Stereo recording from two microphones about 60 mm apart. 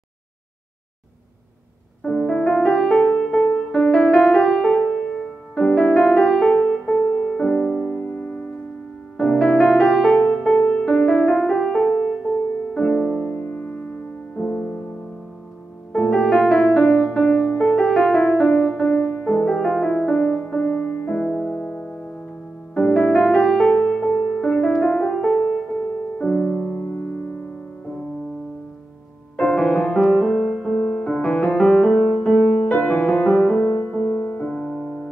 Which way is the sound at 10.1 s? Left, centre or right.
Centre.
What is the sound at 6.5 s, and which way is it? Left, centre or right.
Music, centre.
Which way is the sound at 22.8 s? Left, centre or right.
Centre.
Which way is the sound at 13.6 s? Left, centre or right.
Centre.